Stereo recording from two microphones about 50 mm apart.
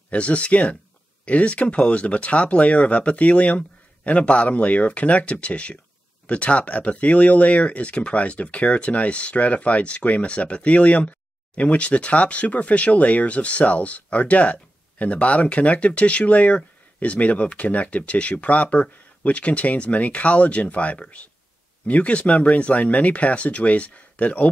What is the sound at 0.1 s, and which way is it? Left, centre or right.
Speech, left.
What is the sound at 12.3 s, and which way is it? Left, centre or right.
Speech, left.